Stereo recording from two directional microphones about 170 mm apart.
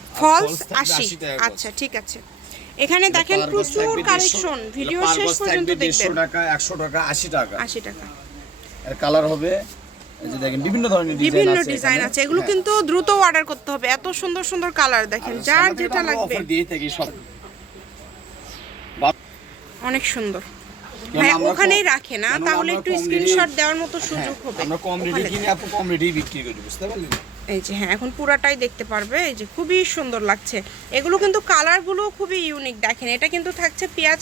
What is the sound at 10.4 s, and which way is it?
Speech, 30° left (ahead or behind).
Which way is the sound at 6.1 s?
70° left (ahead or behind).